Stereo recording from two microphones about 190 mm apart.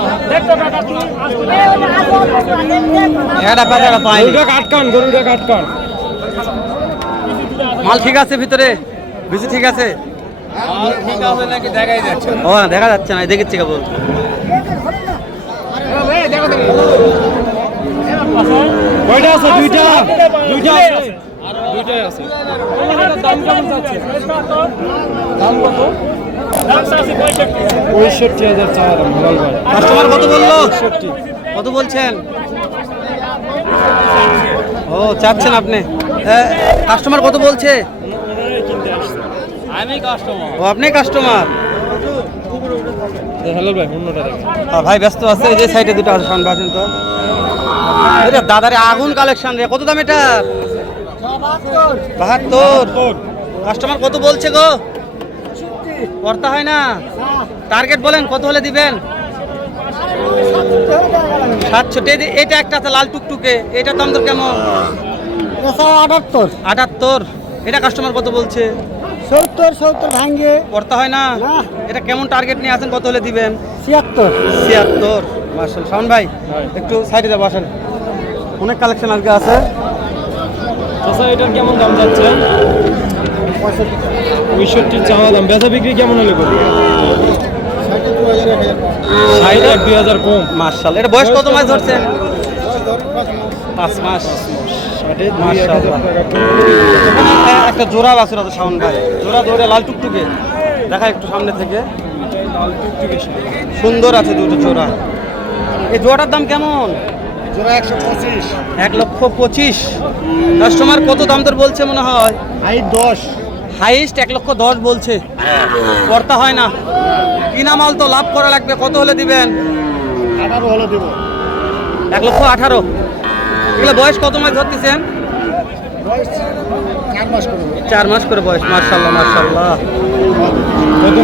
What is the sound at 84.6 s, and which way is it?
Speech, 40° left (ahead or behind).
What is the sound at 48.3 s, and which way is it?
A man's voice, 5° left (ahead or behind).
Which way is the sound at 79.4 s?
Centre (ahead or behind).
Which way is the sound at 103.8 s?
5° left (ahead or behind).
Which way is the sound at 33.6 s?
40° left (ahead or behind).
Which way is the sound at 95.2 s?
45° left (ahead or behind).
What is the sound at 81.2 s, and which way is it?
Speech, 35° left (ahead or behind).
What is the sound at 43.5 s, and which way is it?
Speech, 35° right (ahead or behind).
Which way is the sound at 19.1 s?
45° right (ahead or behind).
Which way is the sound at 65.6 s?
30° left (ahead or behind).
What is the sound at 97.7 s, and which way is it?
A man's voice, 5° left (ahead or behind).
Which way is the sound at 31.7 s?
5° left (ahead or behind).